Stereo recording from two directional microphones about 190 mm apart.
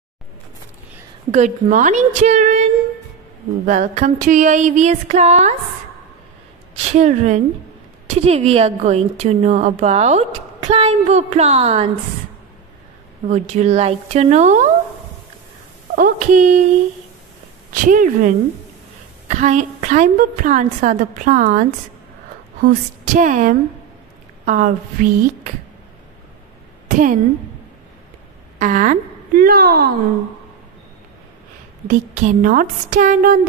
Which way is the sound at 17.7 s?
45° right (ahead or behind).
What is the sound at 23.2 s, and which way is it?
A woman's voice, 45° right (ahead or behind).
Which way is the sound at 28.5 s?
45° right (ahead or behind).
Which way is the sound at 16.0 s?
40° right (ahead or behind).